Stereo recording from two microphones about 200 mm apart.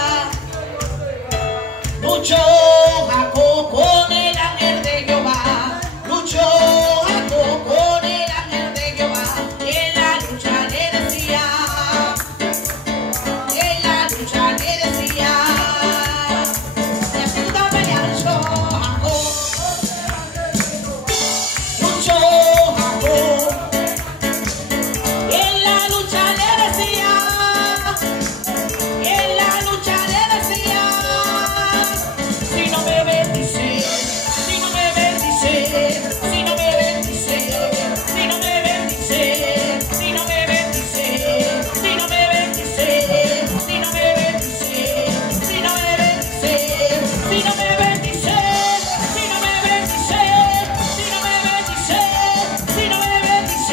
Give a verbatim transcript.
Luchó Jacob con el ángel de Jehová, luchó Jacob con el ángel de Jehová, y en la lucha le decía, en la lucha le decía, necesito pelear, luchó Jacob, luchó Jacob, y en la lucha le decía, y en la lucha le decía, si no me bendice, si no me bendice, si no me bendice, si no me bendice, si no me bendice, si no me bendice, si no me bendice, si no me bendice, si no me bendice, si no me bendice, si no me bendice, si no me bendice,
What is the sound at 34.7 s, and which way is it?
Music, centre (ahead or behind).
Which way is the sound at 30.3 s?
35° left (ahead or behind).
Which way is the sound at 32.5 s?
30° left (ahead or behind).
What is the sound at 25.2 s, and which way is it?
Music, 35° left (ahead or behind).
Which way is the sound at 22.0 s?
Centre (ahead or behind).